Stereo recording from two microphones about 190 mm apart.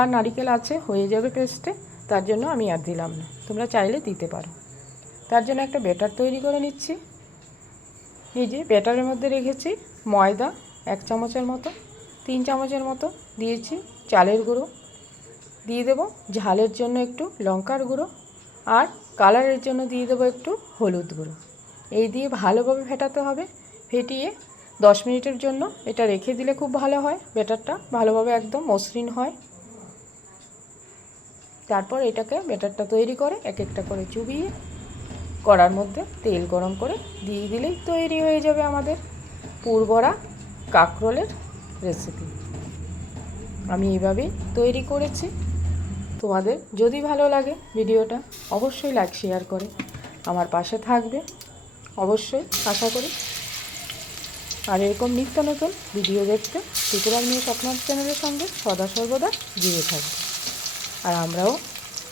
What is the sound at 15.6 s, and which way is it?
Speech, 10° left (ahead or behind).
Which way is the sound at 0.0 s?
10° left (ahead or behind).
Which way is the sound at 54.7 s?
Centre (ahead or behind).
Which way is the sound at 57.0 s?
5° left (ahead or behind).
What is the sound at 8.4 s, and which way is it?
Speech, 10° left (ahead or behind).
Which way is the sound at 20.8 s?
10° left (ahead or behind).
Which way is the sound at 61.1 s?
10° left (ahead or behind).